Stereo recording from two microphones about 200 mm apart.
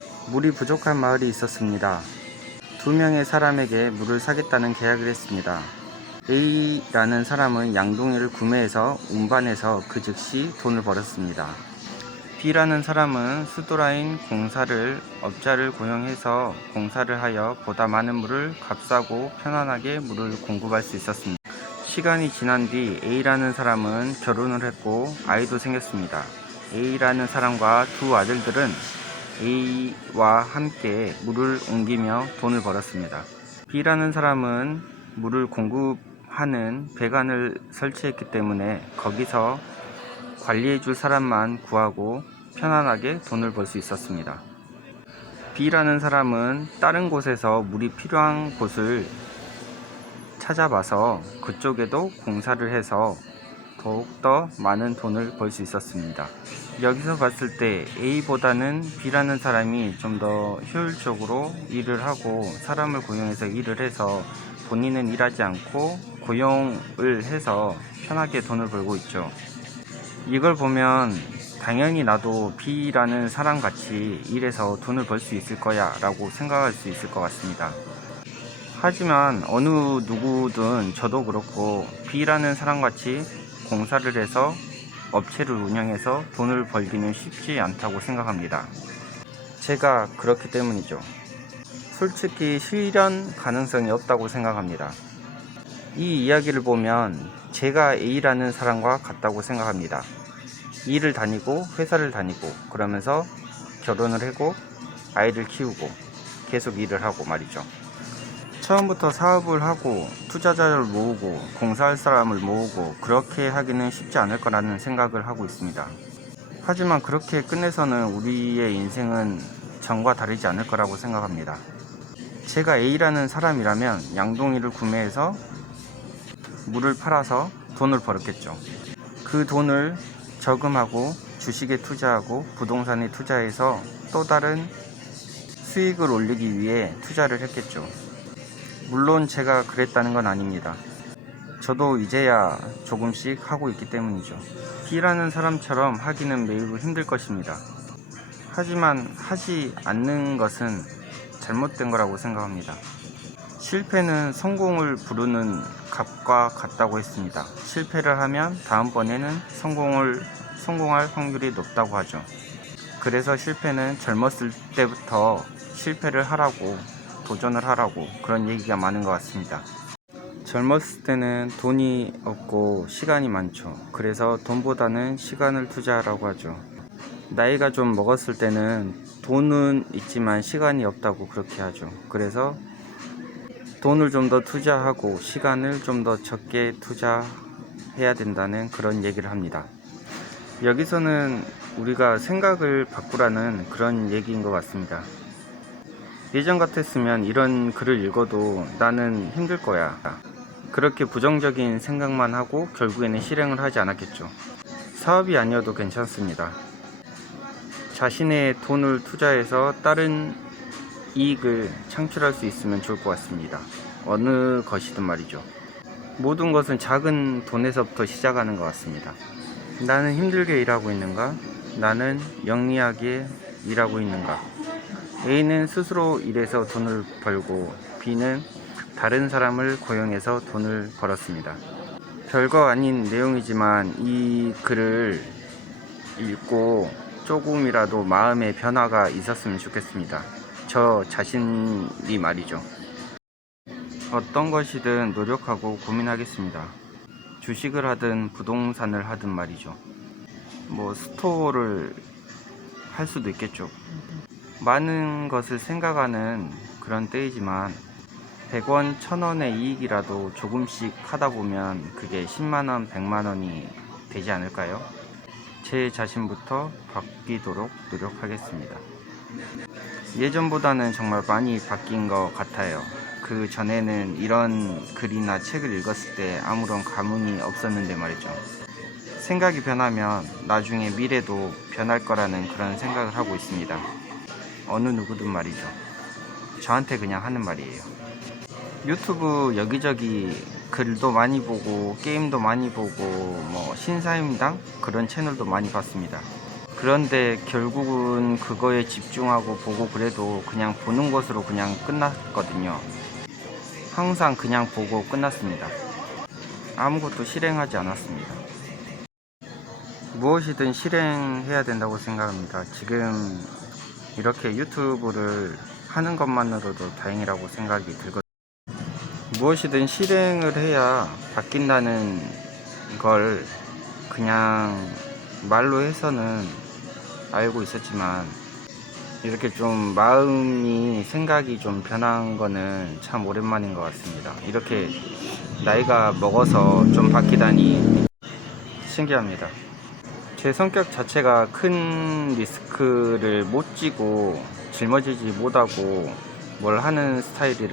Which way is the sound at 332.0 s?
5° right (ahead or behind).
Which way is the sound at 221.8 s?
5° right (ahead or behind).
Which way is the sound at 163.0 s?
15° right (ahead or behind).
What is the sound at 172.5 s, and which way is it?
Speech, 90° right.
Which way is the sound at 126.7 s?
15° right (ahead or behind).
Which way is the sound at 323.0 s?
10° right (ahead or behind).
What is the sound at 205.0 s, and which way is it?
A man's voice, 5° right (ahead or behind).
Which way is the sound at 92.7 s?
5° right (ahead or behind).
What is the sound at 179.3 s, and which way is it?
Speech, 90° right.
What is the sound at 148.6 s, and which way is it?
Speech, 10° right (ahead or behind).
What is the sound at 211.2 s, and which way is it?
A man's voice, 5° right (ahead or behind).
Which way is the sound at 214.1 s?
Centre (ahead or behind).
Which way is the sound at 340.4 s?
10° right (ahead or behind).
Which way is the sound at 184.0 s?
10° right (ahead or behind).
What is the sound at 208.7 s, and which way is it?
A man's voice, 5° right (ahead or behind).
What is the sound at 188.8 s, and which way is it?
Speech, 90° right.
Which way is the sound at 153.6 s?
15° right (ahead or behind).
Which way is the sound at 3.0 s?
15° right (ahead or behind).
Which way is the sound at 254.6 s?
5° right (ahead or behind).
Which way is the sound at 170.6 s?
90° right.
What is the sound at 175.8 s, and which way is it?
Speech, 90° right.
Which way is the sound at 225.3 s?
5° right (ahead or behind).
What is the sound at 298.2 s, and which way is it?
Speech, 5° left (ahead or behind).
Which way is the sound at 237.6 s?
5° right (ahead or behind).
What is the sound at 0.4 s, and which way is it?
Speech, 15° right (ahead or behind).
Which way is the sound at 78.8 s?
5° right (ahead or behind).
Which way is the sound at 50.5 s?
15° right (ahead or behind).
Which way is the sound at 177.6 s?
90° right.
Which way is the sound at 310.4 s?
5° left (ahead or behind).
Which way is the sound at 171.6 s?
70° right (ahead or behind).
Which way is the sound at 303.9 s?
5° left (ahead or behind).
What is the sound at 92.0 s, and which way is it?
Speech, 10° right (ahead or behind).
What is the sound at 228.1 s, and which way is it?
Speech, 90° right.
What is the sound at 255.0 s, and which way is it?
Speech, centre (ahead or behind).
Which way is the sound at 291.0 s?
5° right (ahead or behind).